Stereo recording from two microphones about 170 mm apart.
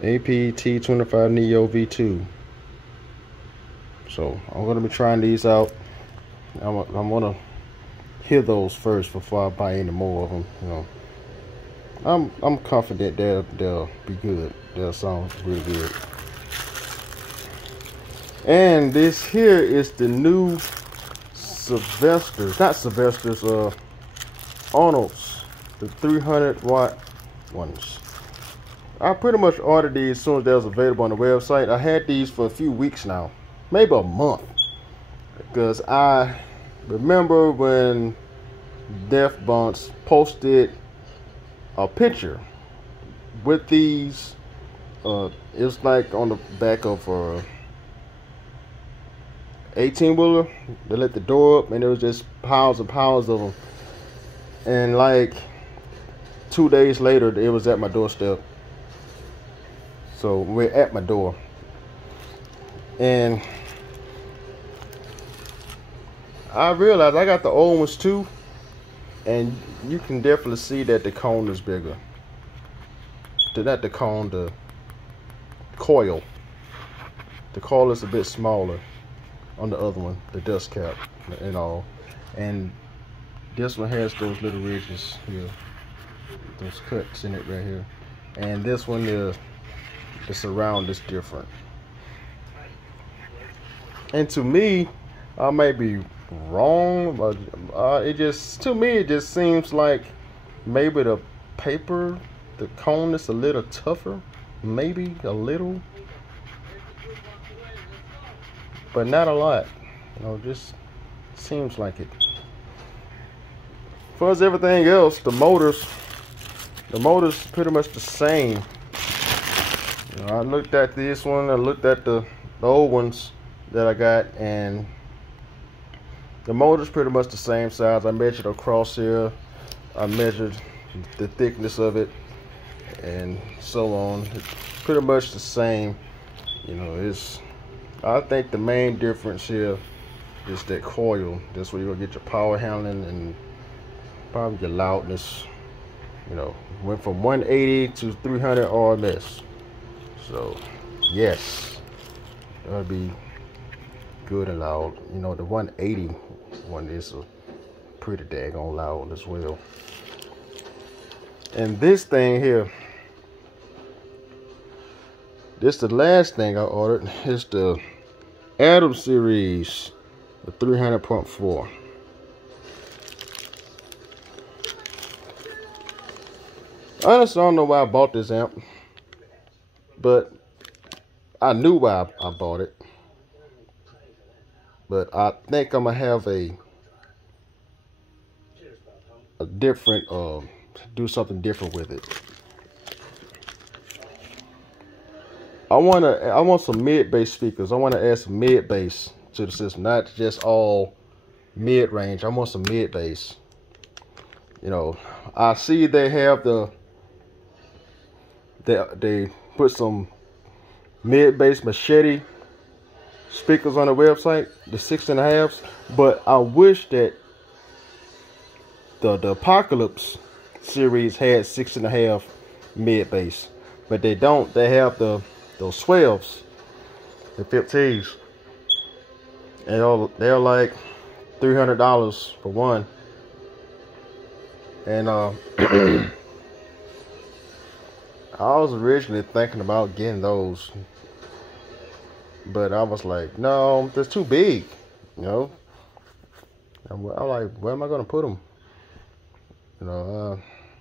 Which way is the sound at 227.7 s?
5° left (ahead or behind).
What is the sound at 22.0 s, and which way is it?
Speech, 10° left (ahead or behind).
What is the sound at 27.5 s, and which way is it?
Speech, centre (ahead or behind).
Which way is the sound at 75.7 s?
Centre (ahead or behind).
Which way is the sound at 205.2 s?
5° left (ahead or behind).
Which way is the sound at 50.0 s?
10° left (ahead or behind).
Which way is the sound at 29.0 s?
10° left (ahead or behind).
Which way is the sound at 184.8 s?
Centre (ahead or behind).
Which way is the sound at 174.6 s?
20° left (ahead or behind).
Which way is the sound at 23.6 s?
35° left (ahead or behind).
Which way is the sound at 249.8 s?
5° left (ahead or behind).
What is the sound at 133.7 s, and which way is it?
Speech, 5° right (ahead or behind).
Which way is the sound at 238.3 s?
5° left (ahead or behind).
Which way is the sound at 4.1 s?
5° left (ahead or behind).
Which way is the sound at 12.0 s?
20° left (ahead or behind).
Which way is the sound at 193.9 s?
35° left (ahead or behind).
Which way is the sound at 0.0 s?
Centre (ahead or behind).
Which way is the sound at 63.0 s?
15° left (ahead or behind).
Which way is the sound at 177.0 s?
Centre (ahead or behind).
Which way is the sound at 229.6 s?
5° left (ahead or behind).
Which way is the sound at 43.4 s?
10° left (ahead or behind).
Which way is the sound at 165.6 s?
Centre (ahead or behind).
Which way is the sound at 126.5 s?
Centre (ahead or behind).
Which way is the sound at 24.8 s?
10° left (ahead or behind).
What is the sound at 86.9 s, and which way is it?
Speech, 5° right (ahead or behind).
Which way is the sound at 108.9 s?
Centre (ahead or behind).